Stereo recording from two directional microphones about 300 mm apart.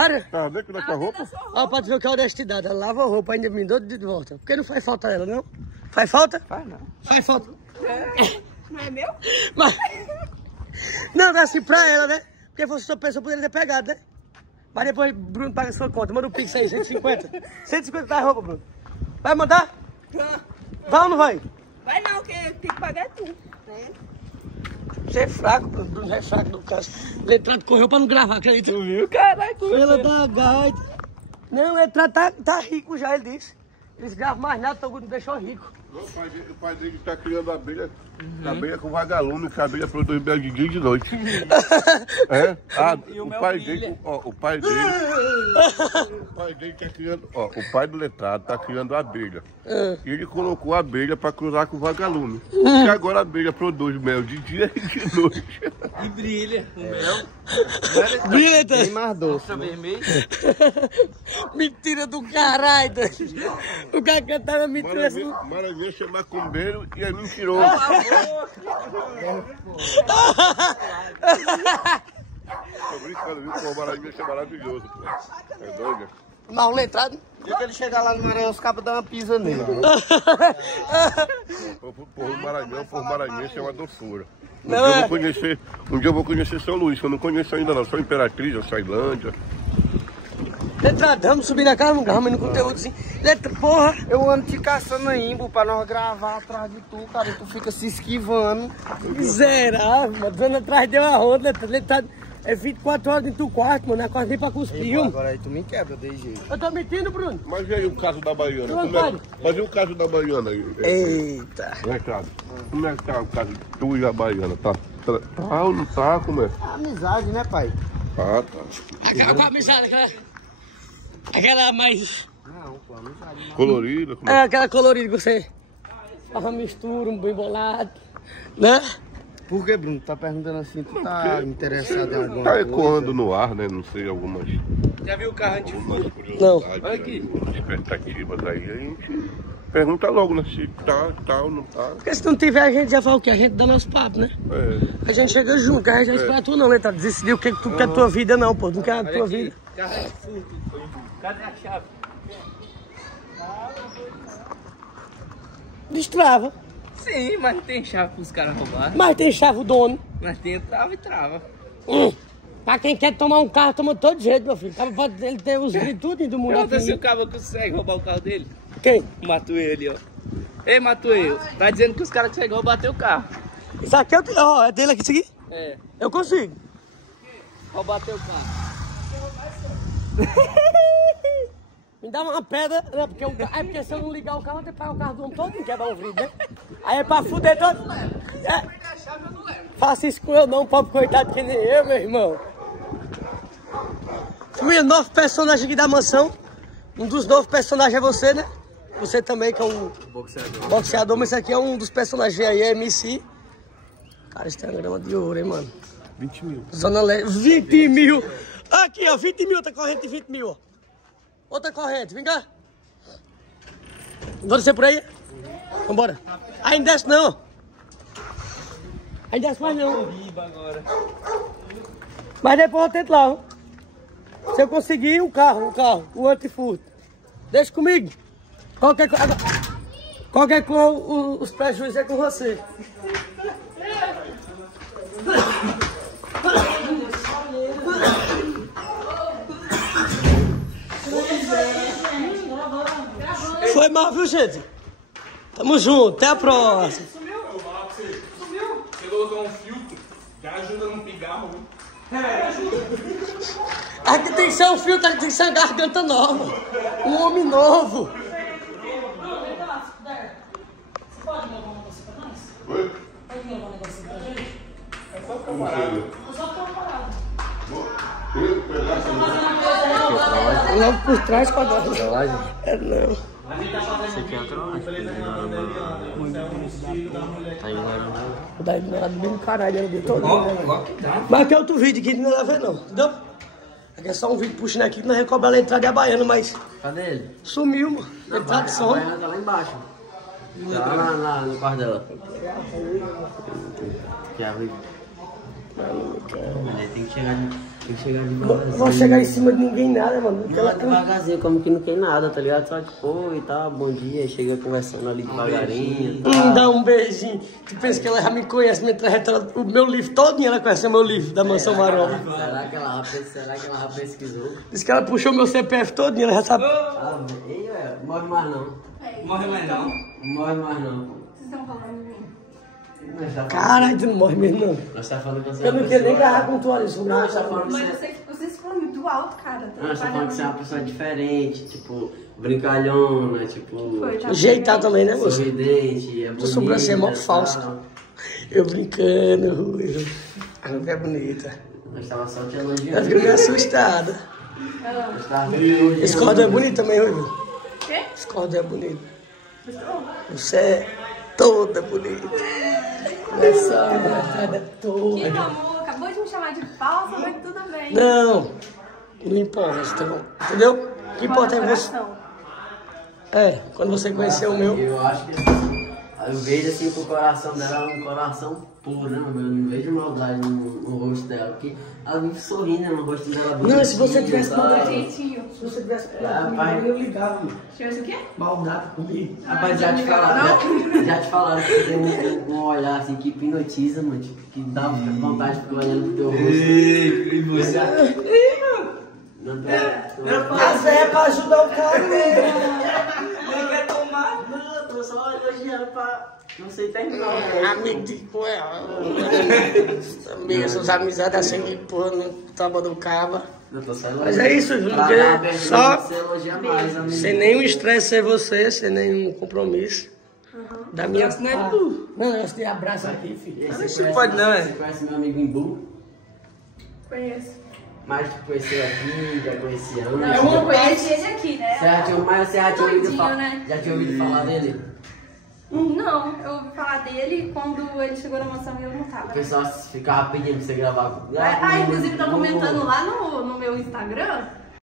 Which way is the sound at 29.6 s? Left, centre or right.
Centre.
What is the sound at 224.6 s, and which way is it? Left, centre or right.
Speech, centre.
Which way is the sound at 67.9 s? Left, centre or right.
Left.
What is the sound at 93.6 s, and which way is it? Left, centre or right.
Speech, centre.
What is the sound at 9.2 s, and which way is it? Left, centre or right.
Speech, centre.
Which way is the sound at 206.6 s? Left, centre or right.
Centre.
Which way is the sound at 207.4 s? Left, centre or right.
Left.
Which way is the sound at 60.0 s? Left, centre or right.
Left.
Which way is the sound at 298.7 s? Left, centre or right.
Centre.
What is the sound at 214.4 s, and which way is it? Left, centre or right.
Speech, centre.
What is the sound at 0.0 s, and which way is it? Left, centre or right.
Speech, centre.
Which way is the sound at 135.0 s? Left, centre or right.
Left.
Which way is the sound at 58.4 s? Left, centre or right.
Left.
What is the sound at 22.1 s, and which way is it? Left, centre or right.
Speech, right.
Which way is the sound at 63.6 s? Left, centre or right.
Left.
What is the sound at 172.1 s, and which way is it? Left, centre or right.
Speech, centre.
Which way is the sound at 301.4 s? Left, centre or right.
Centre.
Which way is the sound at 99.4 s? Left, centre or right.
Left.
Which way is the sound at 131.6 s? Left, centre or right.
Left.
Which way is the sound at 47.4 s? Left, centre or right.
Centre.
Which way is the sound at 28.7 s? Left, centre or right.
Centre.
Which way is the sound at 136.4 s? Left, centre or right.
Centre.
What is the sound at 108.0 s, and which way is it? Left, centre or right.
Speech, centre.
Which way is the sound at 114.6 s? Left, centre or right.
Centre.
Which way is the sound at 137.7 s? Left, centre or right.
Centre.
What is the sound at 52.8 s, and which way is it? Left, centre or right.
Speech, centre.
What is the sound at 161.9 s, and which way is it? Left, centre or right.
A man's voice, centre.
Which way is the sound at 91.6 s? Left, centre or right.
Centre.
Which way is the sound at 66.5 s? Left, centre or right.
Centre.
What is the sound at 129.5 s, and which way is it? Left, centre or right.
Speech, left.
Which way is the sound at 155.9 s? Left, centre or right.
Centre.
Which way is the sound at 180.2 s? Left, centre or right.
Centre.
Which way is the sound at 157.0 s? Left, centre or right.
Left.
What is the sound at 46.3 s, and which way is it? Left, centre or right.
A man's voice, centre.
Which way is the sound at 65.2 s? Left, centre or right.
Left.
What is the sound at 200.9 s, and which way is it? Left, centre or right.
Speech, centre.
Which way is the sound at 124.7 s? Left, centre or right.
Left.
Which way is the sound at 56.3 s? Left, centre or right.
Right.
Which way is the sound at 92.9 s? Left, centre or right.
Left.